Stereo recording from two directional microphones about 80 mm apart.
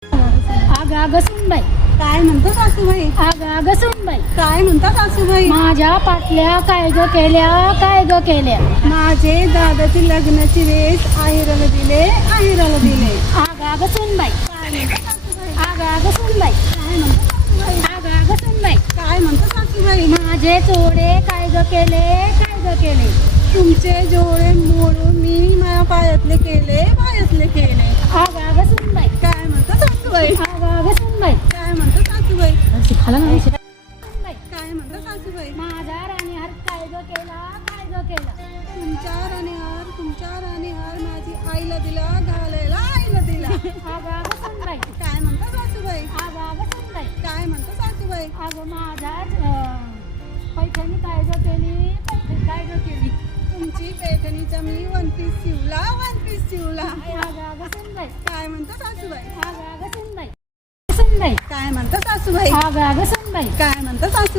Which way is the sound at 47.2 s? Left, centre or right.
Right.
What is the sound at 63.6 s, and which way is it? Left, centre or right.
Speech, right.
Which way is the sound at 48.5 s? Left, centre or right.
Centre.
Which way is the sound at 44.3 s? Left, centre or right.
Centre.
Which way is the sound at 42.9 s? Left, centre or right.
Right.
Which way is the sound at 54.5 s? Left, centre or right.
Right.